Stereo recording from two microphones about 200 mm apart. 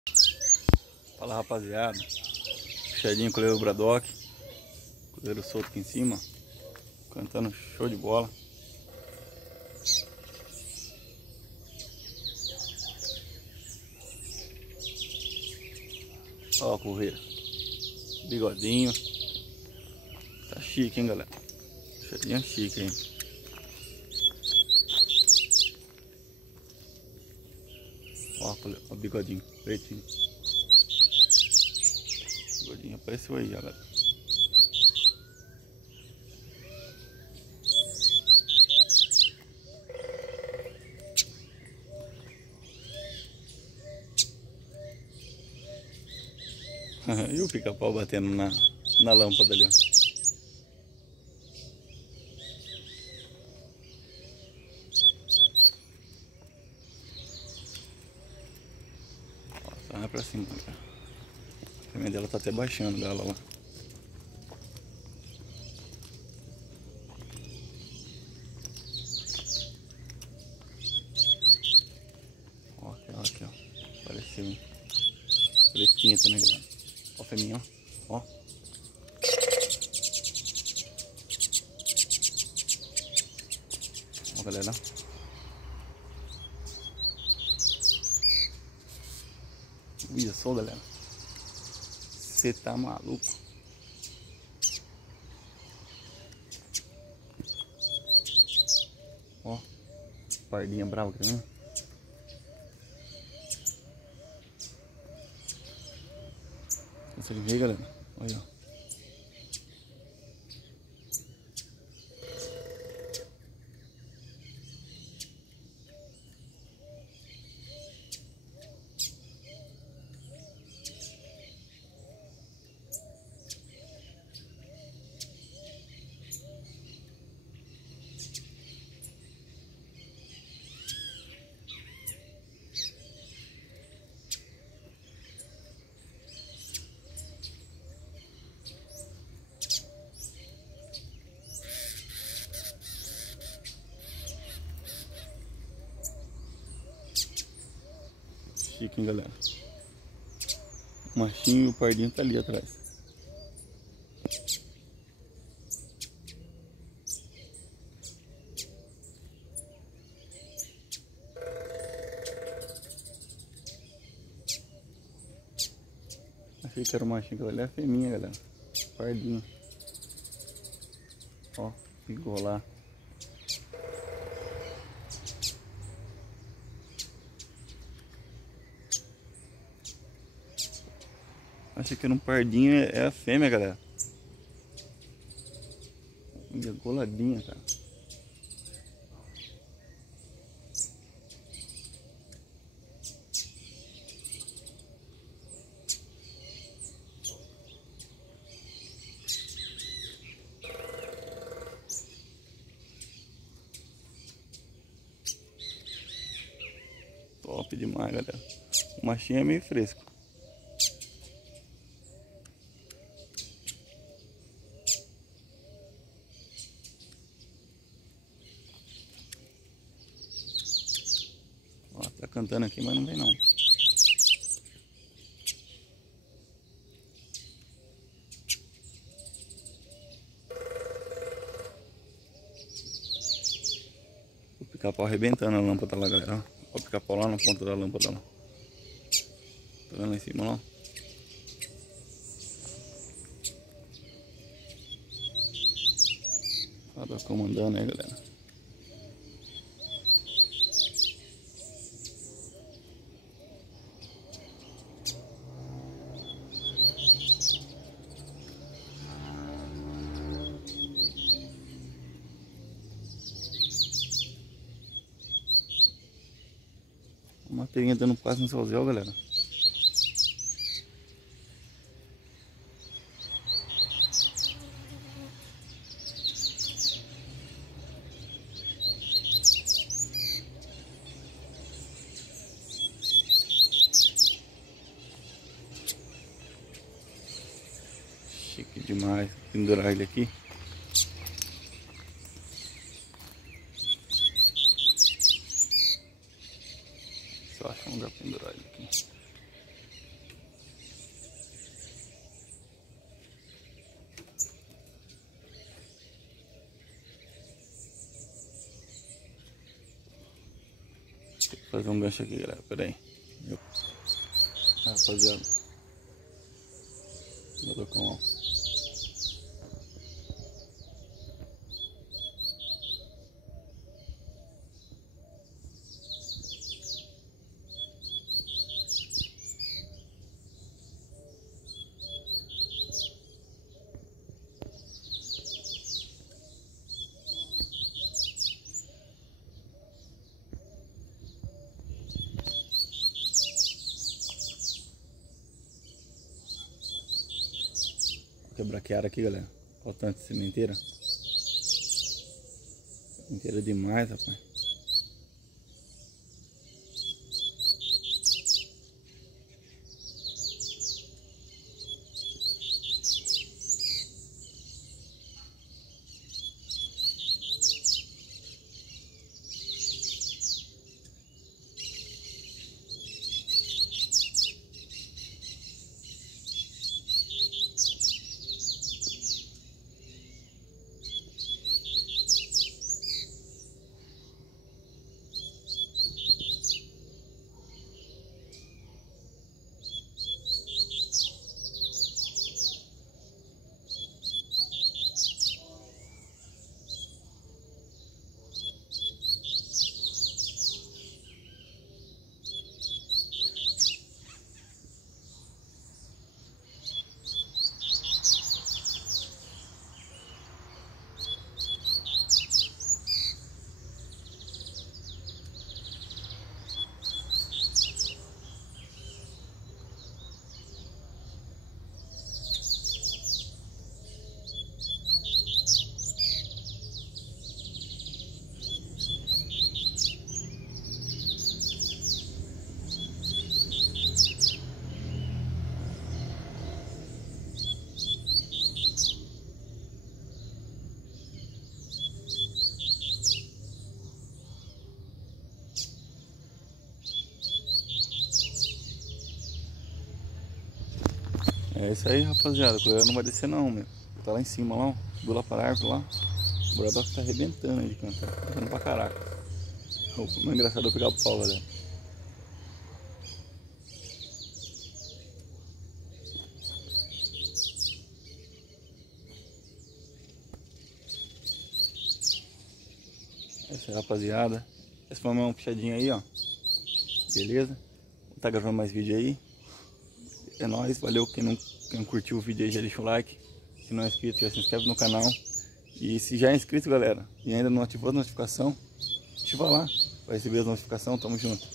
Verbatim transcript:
Fala, rapaziada, puxadinho com o coleiro Braddock, coleiro solto aqui em cima, cantando show de bola. Ó, correia, bigodinho, tá chique, hein, galera? Puxadinho chique, hein? Ó, ó, bigodinho, pretinho. Bigodinho apareceu aí, galera. E o pica-pau batendo na, na lâmpada ali, ó. Ó, sai pra cima, cara. A fêmea dela tá até baixando, galera, lá. Ó, aqui, ó, aqui, ó. Apareceu, hein? Pretinha também, galera. Ó, fêmea, ó. Ó. Ó, galera. Olha só, galera. Você tá maluco? Ó. Pardinha brava aqui, né? Consegue ver, galera? Olha, ó. Chique, hein, galera? O machinho e o pardinho tá ali atrás. Achei que era o machinho, que ali é a fêmea, galera. Pardinho. Ó, ficou lá. Achei que era um pardinho, é a fêmea, galera. Olha, goladinha, cara. Top demais, galera. O machinho é meio fresco. Ó, tá cantando aqui, mas não vem não. O pica-pau arrebentando a lâmpada lá, galera. Ó, o pica-pau lá na ponta da lâmpada lá. Tá vendo lá em cima lá? Ó, tá comandando aí, galera. A mateirinha dando quase no solzéu, galera. Chique demais pendurar ele aqui. Só acho um lugar pra pendurar ele aqui. Tem que fazer um gancho aqui, galera. Pera aí. Rapaziada. Vou colocar um. Quebraquear aqui, galera. Faltante sementeira. Sementeira demais, rapaz. É isso aí, rapaziada. A colheira não vai descer não, meu. Tá lá em cima, lá, ó. Subiu lá para a árvore lá. O buraco tá arrebentando aí de canto. Tá arrebentando pra caraca. O mais engraçado é eu pegar o pau, galera. É isso aí, rapaziada. Esse foi uma puxadinha aí, ó. Beleza? Vou estar gravando mais vídeo aí. É nóis, valeu. Quem não, quem não curtiu o vídeo aí, já deixa o like. Se não é inscrito, já se inscreve no canal. E se já é inscrito, galera, e ainda não ativou a notificação, ativa lá, vai receber as notificações. Tamo junto.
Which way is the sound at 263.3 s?
5° left (ahead or behind).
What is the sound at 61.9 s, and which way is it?
Speech, 5° left (ahead or behind).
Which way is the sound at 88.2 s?
10° left (ahead or behind).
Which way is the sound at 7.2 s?
10° right (ahead or behind).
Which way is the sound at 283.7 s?
20° left (ahead or behind).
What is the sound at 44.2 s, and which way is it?
Bird, 30° left (ahead or behind).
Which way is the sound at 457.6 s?
15° right (ahead or behind).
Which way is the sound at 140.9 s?
55° left (ahead or behind).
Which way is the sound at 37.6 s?
30° left (ahead or behind).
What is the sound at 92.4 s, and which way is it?
Speech, 10° right (ahead or behind).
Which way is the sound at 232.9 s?
20° right (ahead or behind).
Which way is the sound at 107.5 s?
25° right (ahead or behind).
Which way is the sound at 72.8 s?
5° right (ahead or behind).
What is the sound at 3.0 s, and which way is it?
Speech, 10° right (ahead or behind).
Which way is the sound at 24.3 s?
25° left (ahead or behind).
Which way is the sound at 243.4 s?
25° left (ahead or behind).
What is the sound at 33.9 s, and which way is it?
Chirp, 25° left (ahead or behind).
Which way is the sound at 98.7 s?
15° left (ahead or behind).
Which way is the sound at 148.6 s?
20° right (ahead or behind).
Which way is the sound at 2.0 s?
45° left (ahead or behind).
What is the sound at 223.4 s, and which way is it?
Chirp, 35° left (ahead or behind).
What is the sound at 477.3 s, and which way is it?
A man's voice, 5° right (ahead or behind).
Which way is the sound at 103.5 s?
10° left (ahead or behind).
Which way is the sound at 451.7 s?
30° right (ahead or behind).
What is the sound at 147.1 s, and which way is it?
Chirp, centre (ahead or behind).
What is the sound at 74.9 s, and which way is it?
Bird, 30° left (ahead or behind).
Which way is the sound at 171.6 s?
20° right (ahead or behind).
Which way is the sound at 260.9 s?
15° left (ahead or behind).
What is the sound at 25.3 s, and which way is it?
Chirp, 25° left (ahead or behind).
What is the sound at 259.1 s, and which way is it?
Music, 30° left (ahead or behind).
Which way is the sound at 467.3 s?
15° left (ahead or behind).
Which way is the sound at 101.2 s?
10° left (ahead or behind).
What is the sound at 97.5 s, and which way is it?
Bird, 15° left (ahead or behind).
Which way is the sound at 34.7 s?
30° left (ahead or behind).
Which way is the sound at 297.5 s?
Centre (ahead or behind).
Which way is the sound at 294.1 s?
35° left (ahead or behind).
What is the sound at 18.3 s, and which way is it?
Speech, 5° right (ahead or behind).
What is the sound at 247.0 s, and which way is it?
Speech, 20° right (ahead or behind).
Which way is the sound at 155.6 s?
Centre (ahead or behind).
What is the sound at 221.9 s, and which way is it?
Speech, 10° right (ahead or behind).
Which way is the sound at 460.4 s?
15° right (ahead or behind).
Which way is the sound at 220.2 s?
30° right (ahead or behind).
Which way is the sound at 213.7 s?
25° left (ahead or behind).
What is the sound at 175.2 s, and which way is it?
Bird, centre (ahead or behind).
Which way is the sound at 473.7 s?
25° right (ahead or behind).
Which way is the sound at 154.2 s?
Centre (ahead or behind).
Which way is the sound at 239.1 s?
45° left (ahead or behind).